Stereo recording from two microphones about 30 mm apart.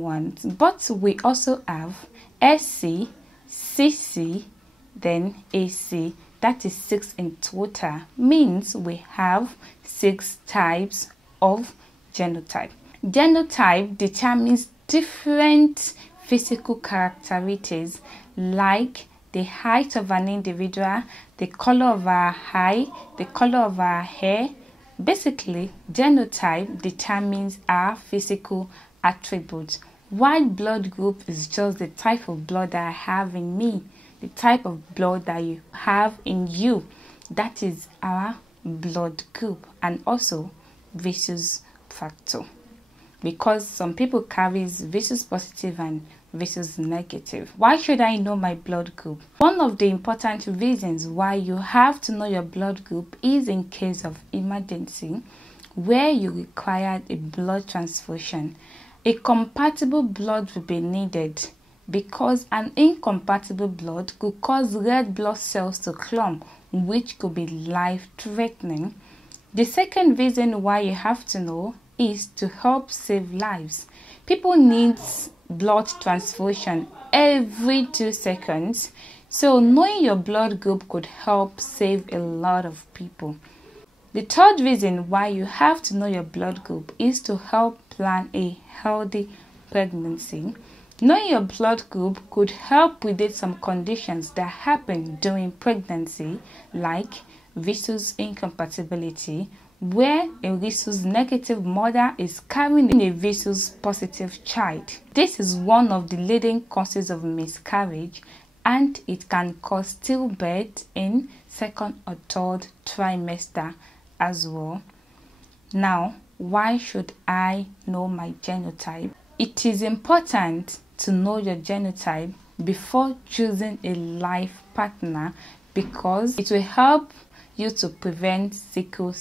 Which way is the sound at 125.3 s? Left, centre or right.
Left.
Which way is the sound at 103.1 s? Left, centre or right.
Left.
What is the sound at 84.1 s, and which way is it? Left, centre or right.
Speech, left.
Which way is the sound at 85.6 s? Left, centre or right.
Left.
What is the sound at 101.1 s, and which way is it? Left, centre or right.
A woman's voice, left.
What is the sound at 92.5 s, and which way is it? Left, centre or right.
A woman's voice, left.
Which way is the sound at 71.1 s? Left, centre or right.
Left.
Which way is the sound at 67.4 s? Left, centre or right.
Left.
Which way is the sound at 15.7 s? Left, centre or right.
Left.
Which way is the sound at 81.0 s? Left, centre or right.
Left.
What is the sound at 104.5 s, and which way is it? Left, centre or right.
A woman's voice, left.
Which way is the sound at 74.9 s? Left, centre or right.
Left.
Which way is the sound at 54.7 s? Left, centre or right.
Left.